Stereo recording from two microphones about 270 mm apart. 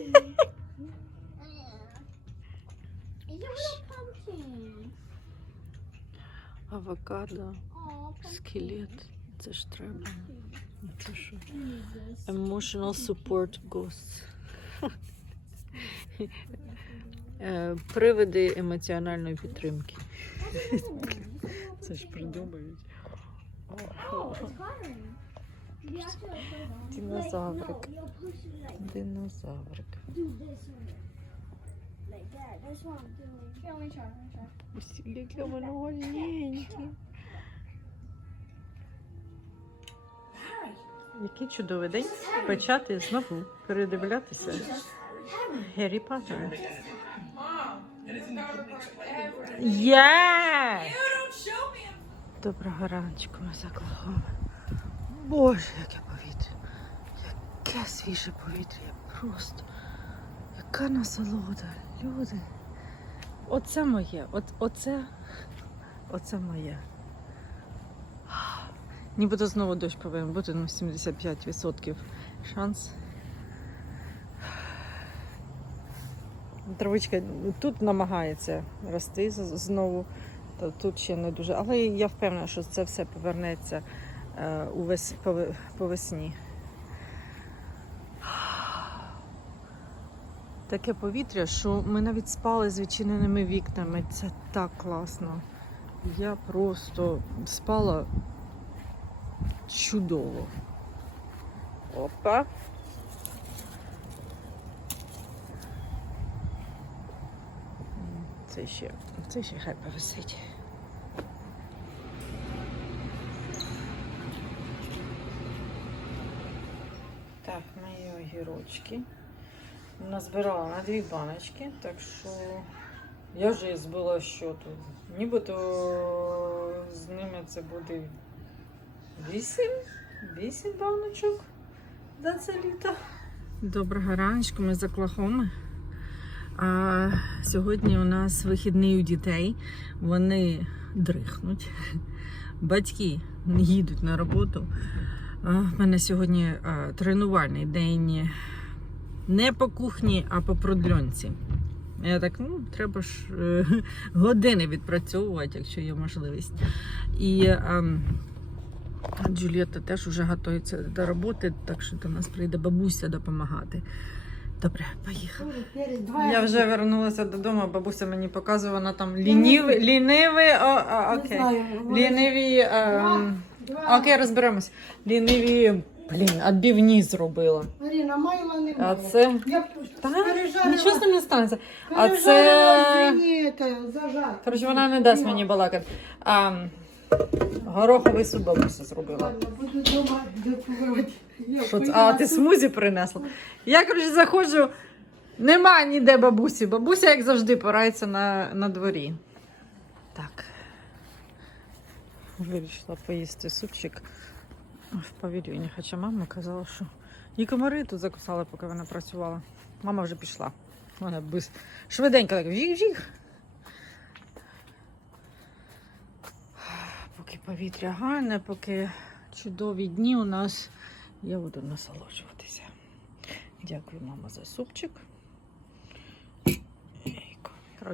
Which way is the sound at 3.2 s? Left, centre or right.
Centre.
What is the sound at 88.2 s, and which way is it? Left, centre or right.
Gasp, centre.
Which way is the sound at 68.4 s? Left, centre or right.
Centre.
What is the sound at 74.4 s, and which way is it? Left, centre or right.
Gasp, centre.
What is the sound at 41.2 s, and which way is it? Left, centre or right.
A woman's voice, centre.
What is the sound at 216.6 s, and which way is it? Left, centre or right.
Speech, centre.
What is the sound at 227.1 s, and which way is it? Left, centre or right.
Whispering, centre.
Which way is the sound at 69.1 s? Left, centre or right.
Centre.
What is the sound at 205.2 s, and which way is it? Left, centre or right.
Speech, centre.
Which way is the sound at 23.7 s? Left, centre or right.
Centre.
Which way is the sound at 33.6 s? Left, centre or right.
Right.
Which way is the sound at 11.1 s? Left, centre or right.
Centre.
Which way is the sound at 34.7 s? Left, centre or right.
Centre.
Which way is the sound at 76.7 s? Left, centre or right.
Centre.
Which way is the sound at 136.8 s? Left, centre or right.
Centre.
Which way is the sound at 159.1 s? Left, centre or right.
Centre.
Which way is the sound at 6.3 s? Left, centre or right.
Centre.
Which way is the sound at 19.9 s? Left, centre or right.
Centre.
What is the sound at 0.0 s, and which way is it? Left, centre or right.
Laughter, centre.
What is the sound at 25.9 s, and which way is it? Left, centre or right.
A woman's voice, centre.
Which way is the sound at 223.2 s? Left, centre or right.
Centre.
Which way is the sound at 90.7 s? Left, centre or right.
Centre.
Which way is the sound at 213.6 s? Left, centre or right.
Centre.